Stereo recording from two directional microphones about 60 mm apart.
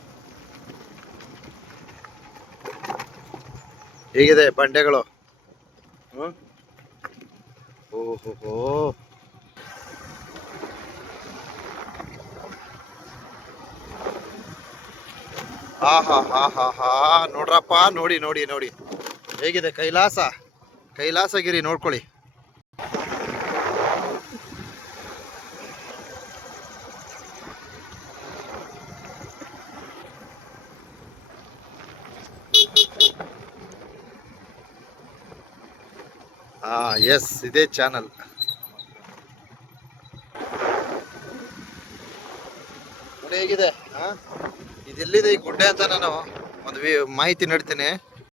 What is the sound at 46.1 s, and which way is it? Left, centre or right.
Speech, centre.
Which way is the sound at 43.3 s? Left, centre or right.
Left.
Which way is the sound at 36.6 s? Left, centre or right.
Right.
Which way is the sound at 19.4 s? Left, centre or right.
Centre.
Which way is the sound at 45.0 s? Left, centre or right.
Centre.